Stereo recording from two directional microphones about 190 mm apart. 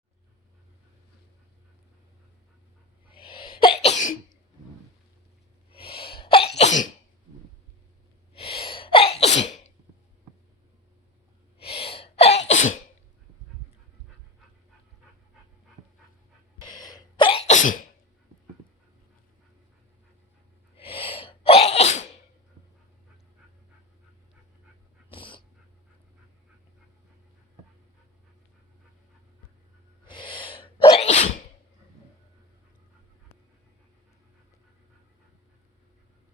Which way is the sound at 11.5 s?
30° left (ahead or behind).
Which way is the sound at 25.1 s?
25° left (ahead or behind).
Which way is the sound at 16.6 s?
20° left (ahead or behind).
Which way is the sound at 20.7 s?
30° left (ahead or behind).